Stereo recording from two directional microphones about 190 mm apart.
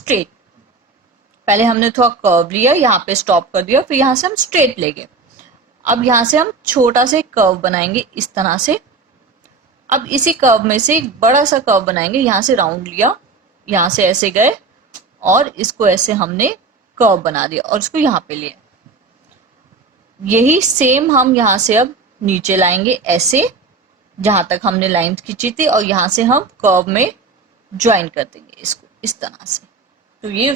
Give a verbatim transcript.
Straight. पहले हमने थोड़ा कर्व लिया, यहाँ पे स्टॉप कर दिया, फिर यहाँ से हम स्ट्रेट लेंगे। अब यहाँ से हम छोटा से कर्व बनाएंगे इस तरह से। अब इसी कर्व में से एक बड़ा सा कर्व बनाएंगे, यहाँ से राउंड लिया, यहाँ से ऐसे गए और इसको ऐसे हमने कर्व बना दिया और इसको यहाँ पे लिया। यही सेम हम यहाँ से अब नीचे लाएंगे ऐसे, जहां तक हमने लाइन खींची थी, और यहाँ से हम कर्व में ज्वाइन कर देंगे इसको इस तरह से। तो ये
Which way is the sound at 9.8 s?
40° right (ahead or behind).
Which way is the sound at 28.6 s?
40° right (ahead or behind).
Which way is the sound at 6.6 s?
45° right (ahead or behind).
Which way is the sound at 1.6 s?
40° right (ahead or behind).